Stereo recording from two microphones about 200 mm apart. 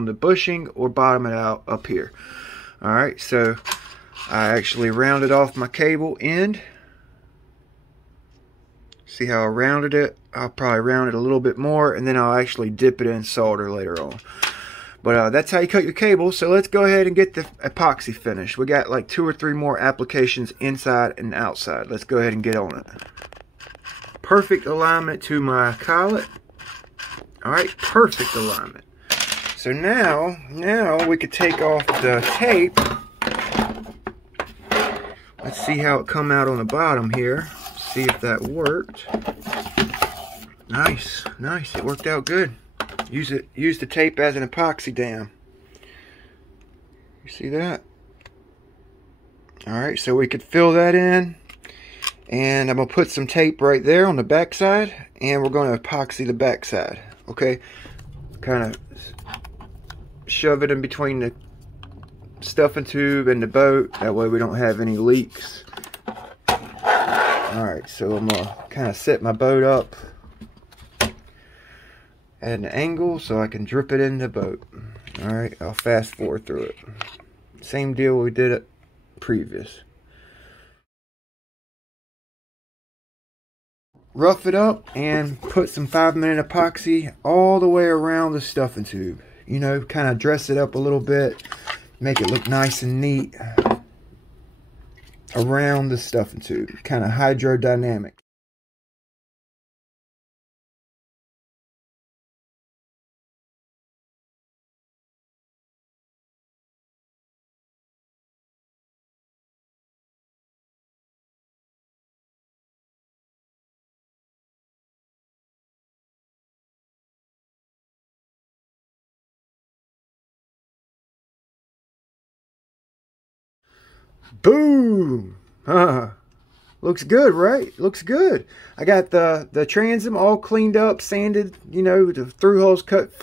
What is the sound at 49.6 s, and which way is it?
Speech, centre (ahead or behind).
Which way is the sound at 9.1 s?
Centre (ahead or behind).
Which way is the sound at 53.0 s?
30° right (ahead or behind).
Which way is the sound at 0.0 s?
Centre (ahead or behind).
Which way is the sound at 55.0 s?
10° left (ahead or behind).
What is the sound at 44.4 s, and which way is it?
Speech, centre (ahead or behind).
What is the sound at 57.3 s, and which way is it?
Speech, 15° left (ahead or behind).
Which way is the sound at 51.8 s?
10° left (ahead or behind).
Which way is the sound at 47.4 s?
5° left (ahead or behind).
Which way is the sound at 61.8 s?
10° left (ahead or behind).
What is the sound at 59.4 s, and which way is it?
Computer keyboard, 15° left (ahead or behind).